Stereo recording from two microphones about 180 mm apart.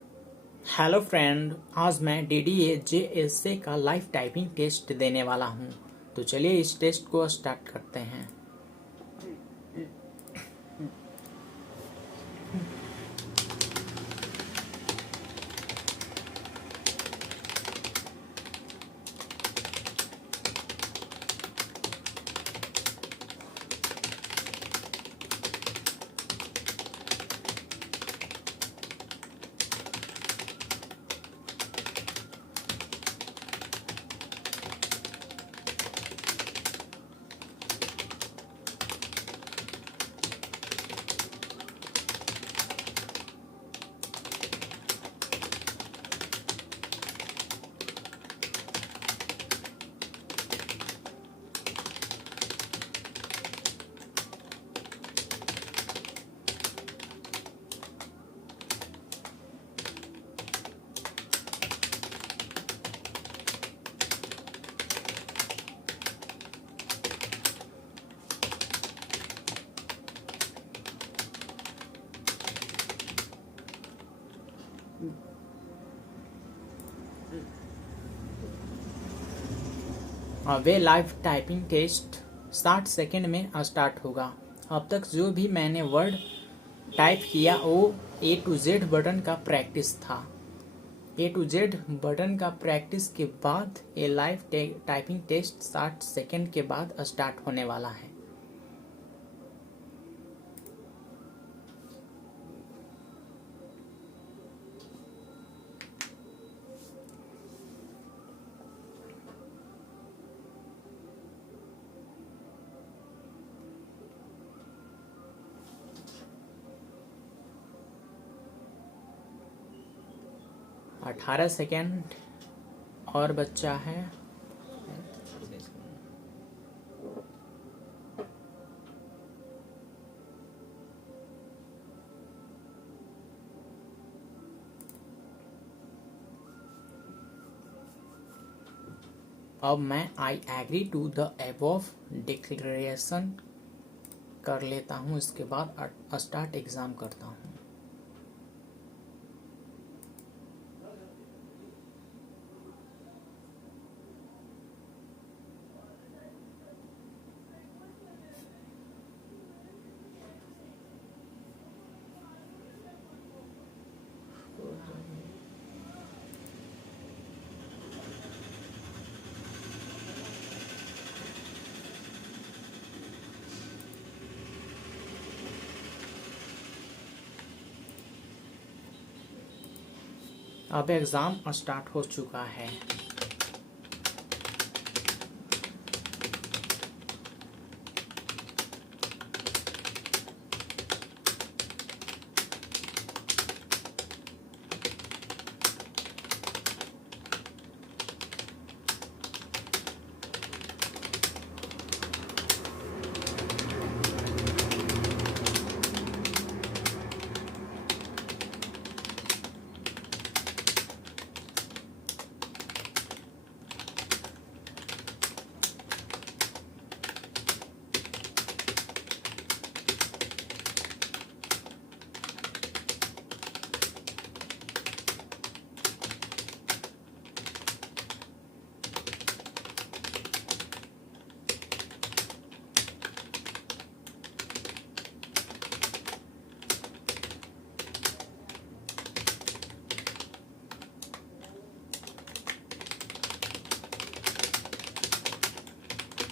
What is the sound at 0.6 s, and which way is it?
Speech, 10° left (ahead or behind).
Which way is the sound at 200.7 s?
5° right (ahead or behind).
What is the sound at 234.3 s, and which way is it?
Typing, centre (ahead or behind).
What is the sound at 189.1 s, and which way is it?
Typing, 5° right (ahead or behind).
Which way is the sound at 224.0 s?
5° right (ahead or behind).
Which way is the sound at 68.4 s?
5° right (ahead or behind).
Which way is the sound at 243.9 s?
5° right (ahead or behind).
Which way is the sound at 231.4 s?
5° right (ahead or behind).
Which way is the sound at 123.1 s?
10° left (ahead or behind).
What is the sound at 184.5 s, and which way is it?
Typing, 5° right (ahead or behind).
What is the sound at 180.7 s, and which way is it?
Speech, 5° left (ahead or behind).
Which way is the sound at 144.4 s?
15° left (ahead or behind).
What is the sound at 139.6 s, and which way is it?
Speech, 15° left (ahead or behind).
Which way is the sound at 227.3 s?
Centre (ahead or behind).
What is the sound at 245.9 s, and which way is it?
Typing, 5° right (ahead or behind).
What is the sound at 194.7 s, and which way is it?
Typing, centre (ahead or behind).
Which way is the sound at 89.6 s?
15° left (ahead or behind).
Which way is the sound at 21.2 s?
Centre (ahead or behind).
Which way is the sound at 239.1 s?
5° right (ahead or behind).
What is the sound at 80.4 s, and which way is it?
Speech, 15° left (ahead or behind).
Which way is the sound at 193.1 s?
5° left (ahead or behind).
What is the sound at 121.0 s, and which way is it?
Speech, 15° left (ahead or behind).